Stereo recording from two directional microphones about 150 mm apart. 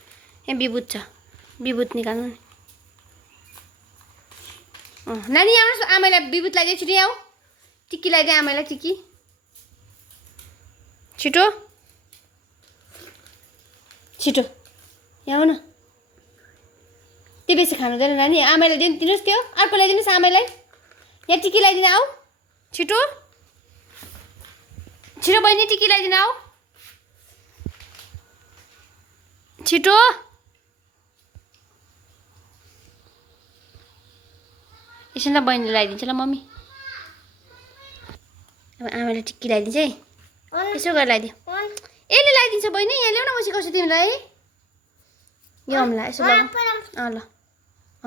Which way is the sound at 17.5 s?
45° left (ahead or behind).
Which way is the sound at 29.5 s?
5° left (ahead or behind).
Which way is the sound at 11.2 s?
10° left (ahead or behind).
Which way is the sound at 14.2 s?
45° left (ahead or behind).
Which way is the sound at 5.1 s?
20° left (ahead or behind).